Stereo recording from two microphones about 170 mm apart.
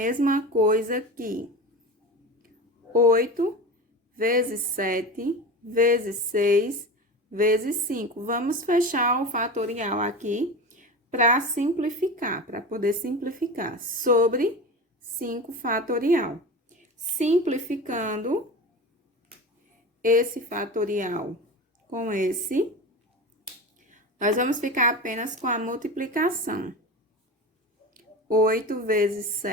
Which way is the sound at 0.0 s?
50° right (ahead or behind).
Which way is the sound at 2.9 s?
55° right (ahead or behind).